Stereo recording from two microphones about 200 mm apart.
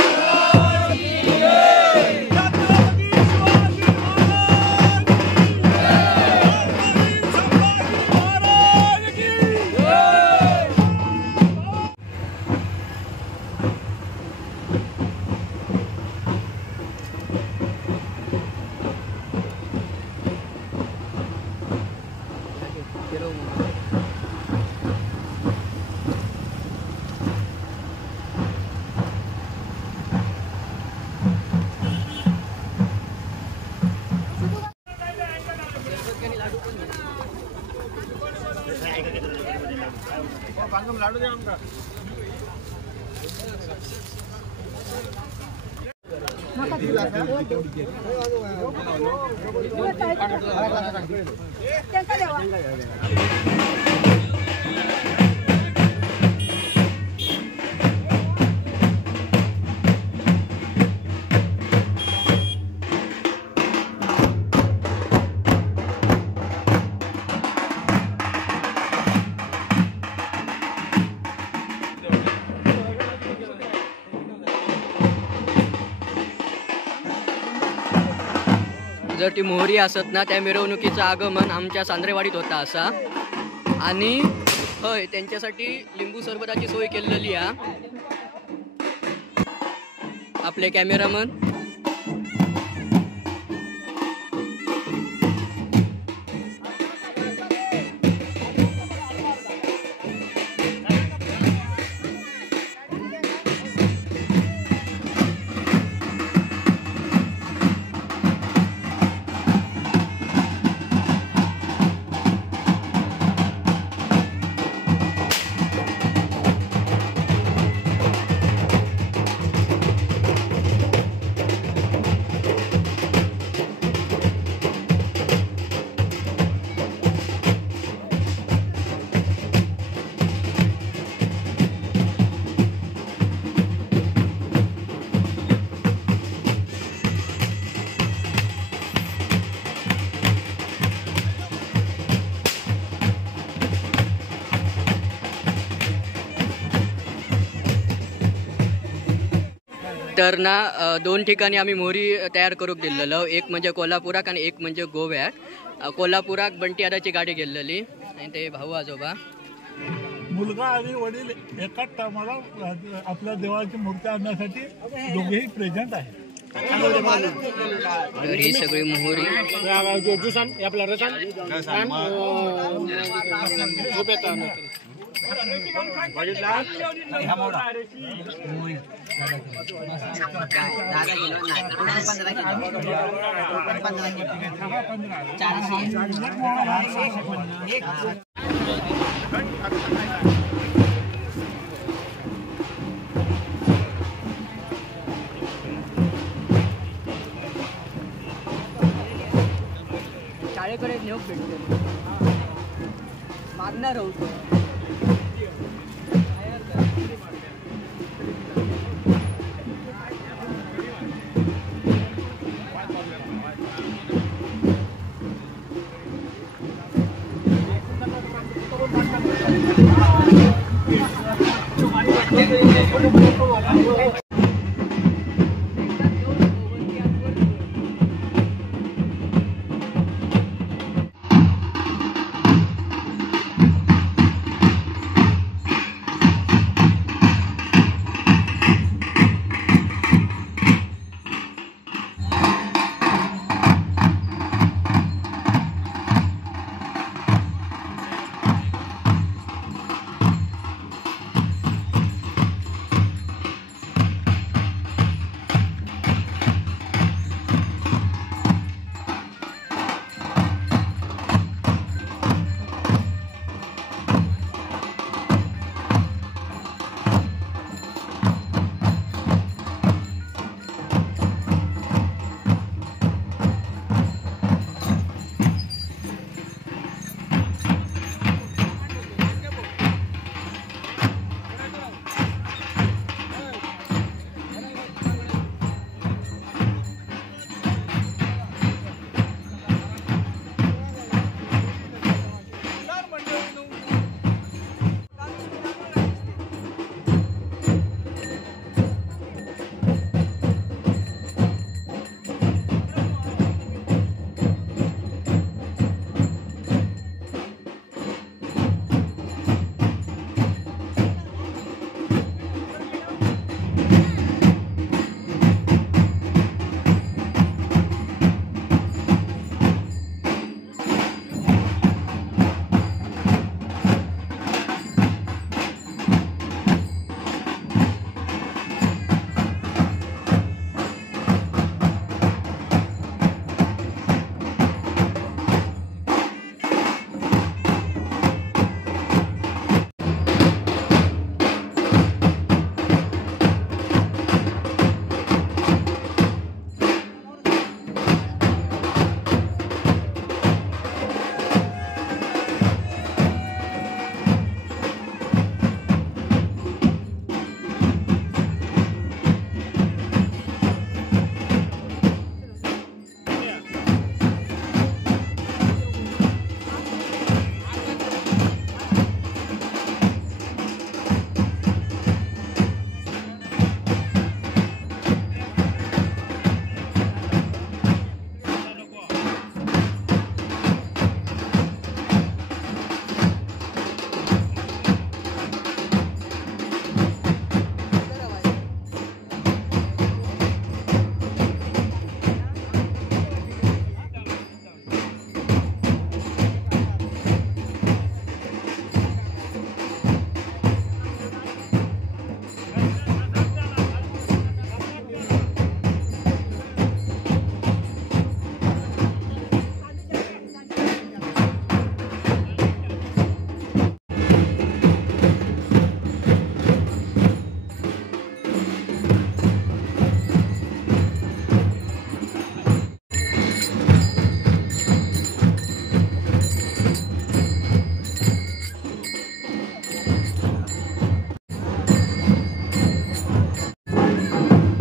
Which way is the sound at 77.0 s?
30° left (ahead or behind).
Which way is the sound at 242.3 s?
15° right (ahead or behind).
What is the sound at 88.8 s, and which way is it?
Music, 55° right (ahead or behind).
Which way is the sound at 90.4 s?
30° right (ahead or behind).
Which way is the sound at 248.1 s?
15° left (ahead or behind).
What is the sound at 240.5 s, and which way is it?
Music, 25° left (ahead or behind).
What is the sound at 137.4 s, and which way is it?
Music, 40° right (ahead or behind).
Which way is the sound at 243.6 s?
10° right (ahead or behind).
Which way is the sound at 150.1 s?
10° right (ahead or behind).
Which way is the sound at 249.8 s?
30° left (ahead or behind).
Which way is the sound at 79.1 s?
5° right (ahead or behind).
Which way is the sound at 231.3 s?
25° right (ahead or behind).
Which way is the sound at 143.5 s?
20° right (ahead or behind).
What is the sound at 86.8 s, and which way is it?
Speech, centre (ahead or behind).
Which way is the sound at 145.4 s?
25° right (ahead or behind).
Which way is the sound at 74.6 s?
40° left (ahead or behind).